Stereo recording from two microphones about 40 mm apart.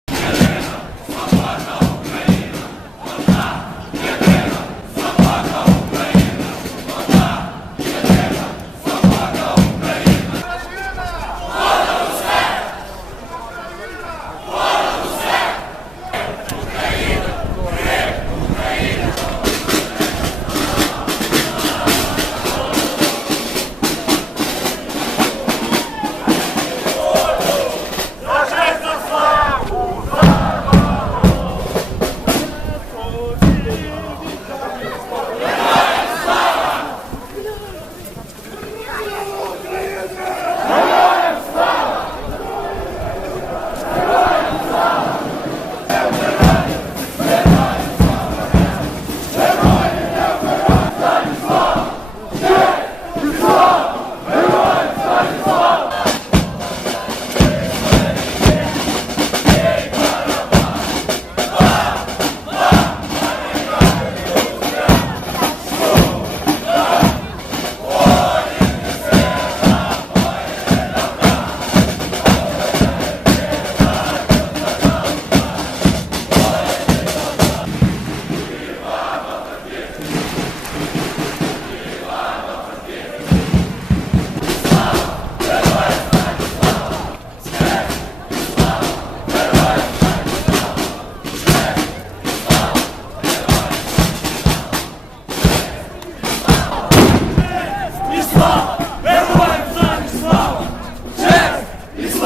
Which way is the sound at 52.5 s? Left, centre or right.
Centre.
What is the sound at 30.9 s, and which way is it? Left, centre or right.
Music, centre.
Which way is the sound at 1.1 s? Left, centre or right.
Centre.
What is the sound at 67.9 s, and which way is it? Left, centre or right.
Crowd, centre.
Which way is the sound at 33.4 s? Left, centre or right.
Left.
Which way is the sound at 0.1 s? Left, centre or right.
Centre.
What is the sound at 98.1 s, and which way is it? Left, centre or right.
Crowd, centre.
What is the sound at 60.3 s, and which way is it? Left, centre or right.
Music, left.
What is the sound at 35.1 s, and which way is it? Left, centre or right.
Battle cry, centre.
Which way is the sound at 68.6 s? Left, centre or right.
Left.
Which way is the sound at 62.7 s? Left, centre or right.
Left.